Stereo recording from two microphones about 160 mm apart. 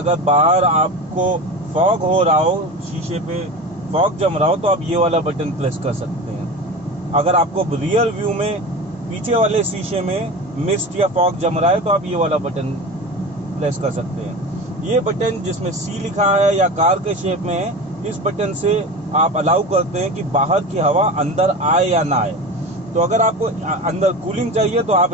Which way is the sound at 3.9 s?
40° right (ahead or behind).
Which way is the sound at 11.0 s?
35° right (ahead or behind).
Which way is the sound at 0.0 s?
45° right (ahead or behind).